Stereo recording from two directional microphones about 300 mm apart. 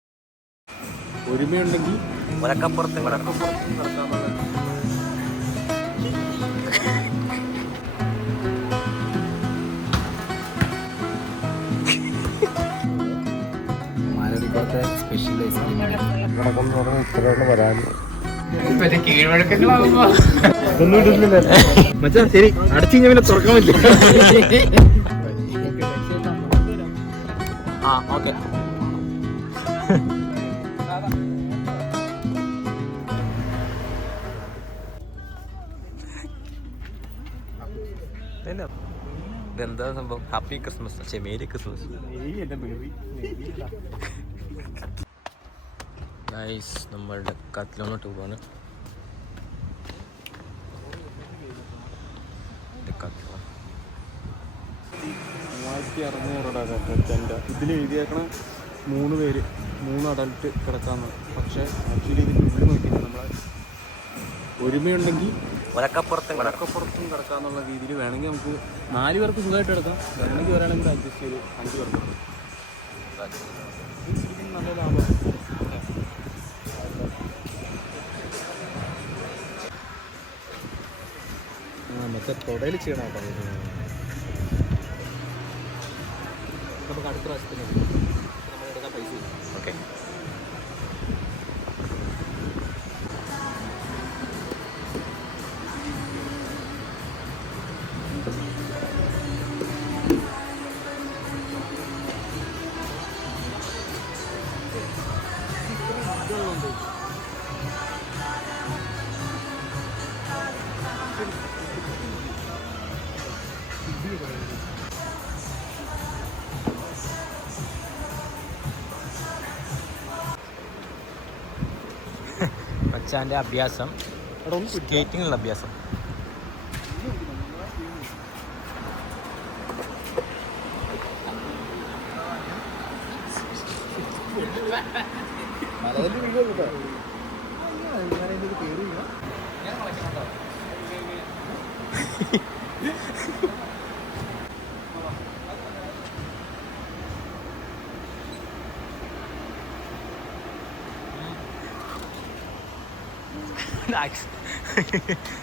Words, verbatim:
ഒരുമയുണ്ടെങ്കിൽ ഒരക്കപ്പുറത്ത് ഒരക്കപ്പുറത്ത് നടക്കാമെന്നുള്ള മാനവികത്തെ specialise വരാൻ മച്ചാ ശരി അടച്ചു കഴിഞ്ഞാൽ തുറക്കാൻ പറ്റില്ല. ആ ഓക്കെ ഇതെന്താ സംഭവം? Happy Christmas. പക്ഷേ മേരി ക്രിസ്മസ്. നൈസ്. നമ്മൾ ഡെക്കാത്ലോണിലോട്ട് പോവാണ്. ഡെക്കാത്ലോൺ മൂവായിരത്തി അറുന്നൂറ് ടെൻ്റ്. ഇതിൽ എഴുതിയേക്കണ മൂന്ന് പേര് മൂന്ന് അഡൽട്ട് കിടക്കാമെന്ന്. പക്ഷേ ആക്ച്വലി ഇതിൻ്റെ ഉള്ളിൽ നോക്കിയിട്ട് നമ്മളെ ഒരുമയുണ്ടെങ്കിൽ ഒരക്കപ്പുറത്തും ഒരക്കപ്പുറത്തും കിടക്കാമെന്നുള്ള രീതിയിൽ വേണമെങ്കിൽ നമുക്ക് നാല് പേർക്ക് സുഖമായിട്ട് കിടക്കാം. വേണമെങ്കിൽ ഒരാളെങ്കിൽ അഡ്ജസ്റ്റ് ചെയ്ത് അഞ്ച് പേർക്ക് നല്ല ലാഭം. ആ മറ്റേ തൊടയിൽ ചെയ്യണം കേട്ടോ. നമുക്ക് അടുത്ത പ്രാവശ്യത്തിന് നമ്മൾ എടുക്കാൻ പൈസ. ഓക്കെ മച്ചാൻ്റെ അഭ്യാസം, സ്കേറ്റിങ്ങിലുള്ള അഭ്യാസം. Nice.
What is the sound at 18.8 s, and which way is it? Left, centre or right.
Speech, centre.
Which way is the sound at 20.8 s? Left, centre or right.
Left.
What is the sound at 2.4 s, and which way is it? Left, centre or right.
Speech, centre.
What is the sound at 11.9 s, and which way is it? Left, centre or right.
Music, centre.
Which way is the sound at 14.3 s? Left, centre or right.
Centre.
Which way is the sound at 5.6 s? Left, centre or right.
Centre.